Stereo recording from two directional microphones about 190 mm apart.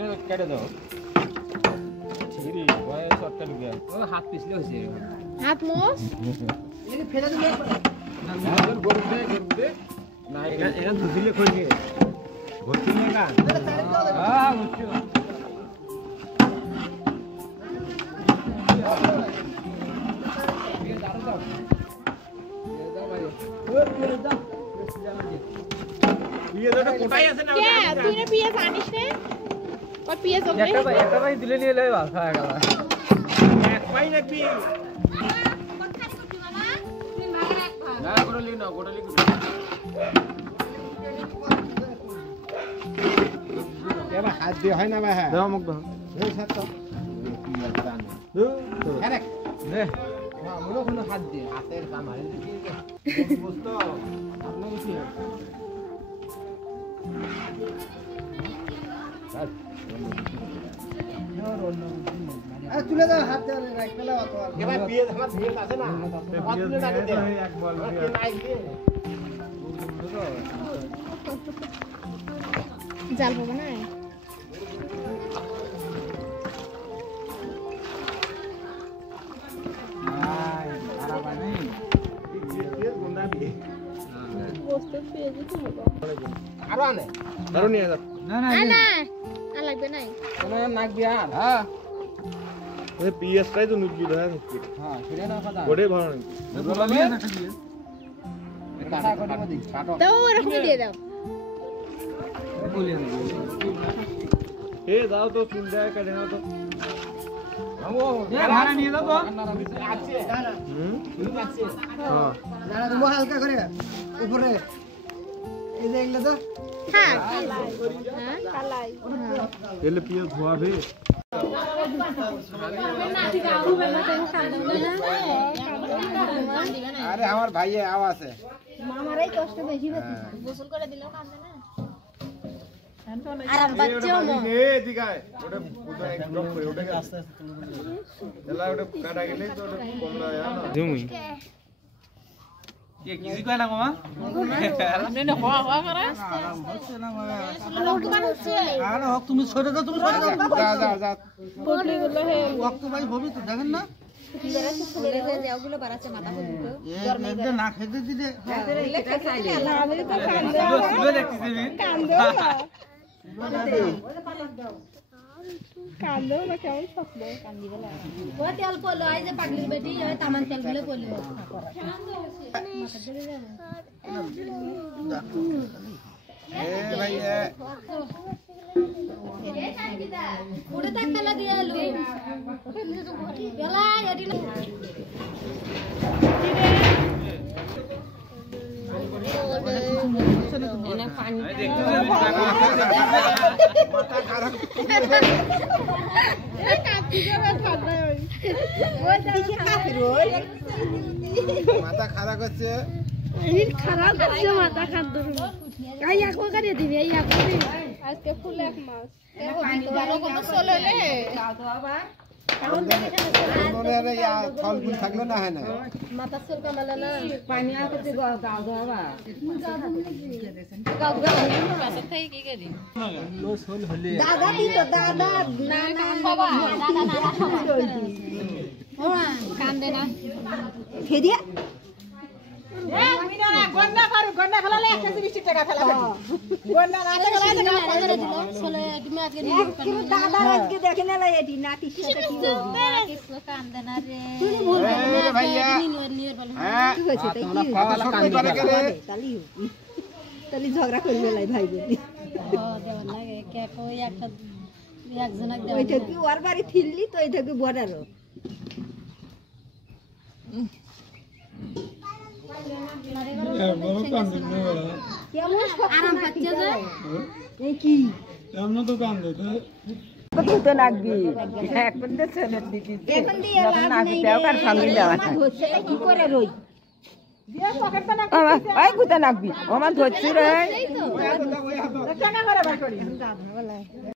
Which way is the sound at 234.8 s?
25° left (ahead or behind).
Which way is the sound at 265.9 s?
40° right (ahead or behind).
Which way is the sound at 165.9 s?
45° left (ahead or behind).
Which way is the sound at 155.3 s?
20° right (ahead or behind).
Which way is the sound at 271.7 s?
15° left (ahead or behind).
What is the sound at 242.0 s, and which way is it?
A child's voice, 30° right (ahead or behind).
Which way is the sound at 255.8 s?
45° left (ahead or behind).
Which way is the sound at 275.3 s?
55° right (ahead or behind).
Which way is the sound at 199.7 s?
35° left (ahead or behind).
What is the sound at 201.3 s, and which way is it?
Speech, 30° right (ahead or behind).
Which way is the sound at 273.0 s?
50° right (ahead or behind).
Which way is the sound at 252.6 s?
35° right (ahead or behind).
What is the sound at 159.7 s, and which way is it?
A woman's voice, 45° left (ahead or behind).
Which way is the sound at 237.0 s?
25° left (ahead or behind).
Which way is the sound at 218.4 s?
40° left (ahead or behind).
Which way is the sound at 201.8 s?
15° right (ahead or behind).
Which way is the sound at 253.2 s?
35° right (ahead or behind).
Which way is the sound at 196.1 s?
50° right (ahead or behind).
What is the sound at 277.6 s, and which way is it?
Speech, 20° left (ahead or behind).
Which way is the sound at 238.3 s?
40° right (ahead or behind).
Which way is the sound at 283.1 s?
55° right (ahead or behind).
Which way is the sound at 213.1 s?
40° right (ahead or behind).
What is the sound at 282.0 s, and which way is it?
Speech, 20° left (ahead or behind).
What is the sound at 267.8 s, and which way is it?
Speech, 40° left (ahead or behind).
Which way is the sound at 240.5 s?
40° left (ahead or behind).